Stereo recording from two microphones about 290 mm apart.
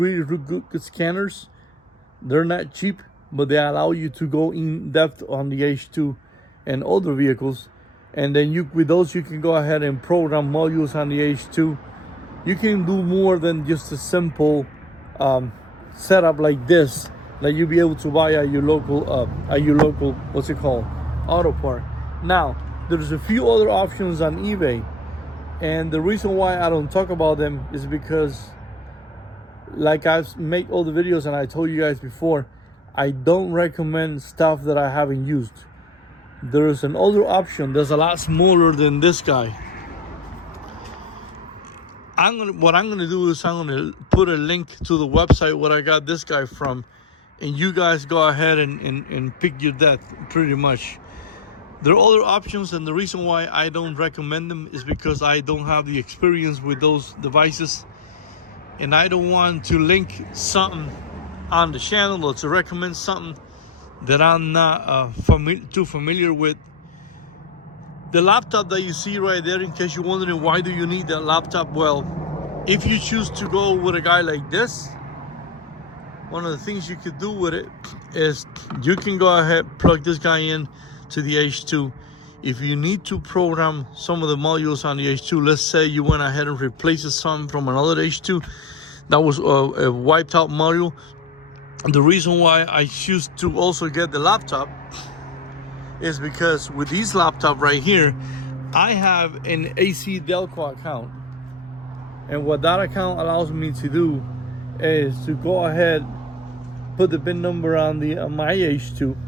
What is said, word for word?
Pretty good scanners. They're not cheap, but they allow you to go in depth on the H two and older vehicles. And then you, with those, you can go ahead and program modules on the H two. You can do more than just a simple um, setup like this that you'll be able to buy at your local, uh, at your local, what's it called, auto park. Now, there's a few other options on eBay, and the reason why I don't talk about them is because, like I've made all the videos and I told you guys before, I don't recommend stuff that I haven't used. There is an older option that's a lot smaller than this guy. I'm gonna, what I'm gonna do is I'm gonna put a link to the website where I got this guy from, and you guys go ahead and, and, and pick your death, pretty much. There are other options, and the reason why I don't recommend them is because I don't have the experience with those devices, and I don't want to link something on the channel or to recommend something that I'm not uh, fami- too familiar with. The laptop that you see right there, in case you're wondering why do you need that laptop, well, if you choose to go with a guy like this, one of the things you could do with it is you can go ahead, plug this guy in to the H two. If you need to program some of the modules on the H two, let's say you went ahead and replaced some from another H two that was a, a wiped out module. The reason why I choose to also get the laptop is because with this laptop right here, I have an A C Delco account, and what that account allows me to do is to go ahead, put the bin number on the on my H two,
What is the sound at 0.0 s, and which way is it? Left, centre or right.
Speech, centre.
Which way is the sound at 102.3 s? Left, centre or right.
Centre.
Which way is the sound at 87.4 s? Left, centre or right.
Centre.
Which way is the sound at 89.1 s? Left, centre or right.
Centre.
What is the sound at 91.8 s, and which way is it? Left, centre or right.
Speech, left.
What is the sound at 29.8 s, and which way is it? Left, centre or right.
Speech, centre.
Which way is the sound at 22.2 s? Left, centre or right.
Centre.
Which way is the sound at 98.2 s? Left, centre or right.
Left.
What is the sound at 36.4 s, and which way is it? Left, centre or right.
Speech, centre.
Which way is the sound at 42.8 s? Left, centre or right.
Centre.